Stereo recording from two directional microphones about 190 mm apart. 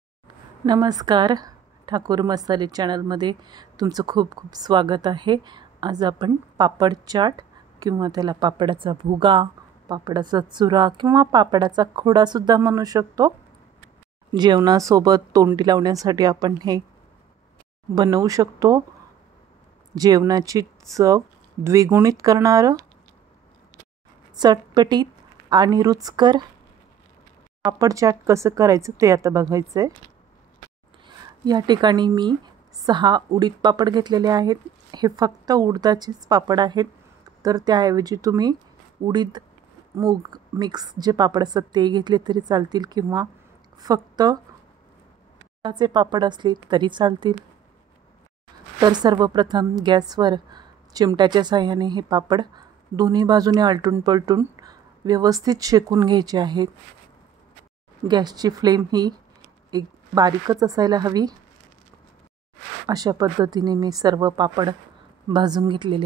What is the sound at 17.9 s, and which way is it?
A woman's voice, 20° right (ahead or behind).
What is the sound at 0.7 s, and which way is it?
A woman's voice, 20° right (ahead or behind).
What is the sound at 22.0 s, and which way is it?
A woman's voice, 15° right (ahead or behind).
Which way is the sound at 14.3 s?
20° right (ahead or behind).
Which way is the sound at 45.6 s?
25° right (ahead or behind).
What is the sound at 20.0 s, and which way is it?
Speech, 20° right (ahead or behind).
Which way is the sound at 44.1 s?
20° right (ahead or behind).